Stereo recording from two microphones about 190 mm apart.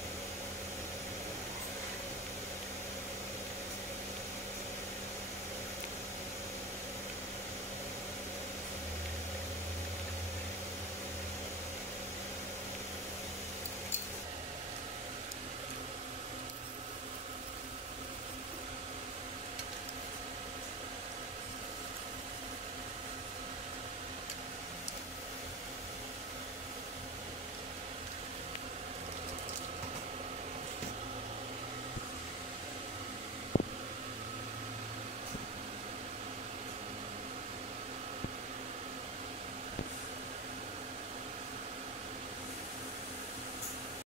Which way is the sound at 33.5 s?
50° left (ahead or behind).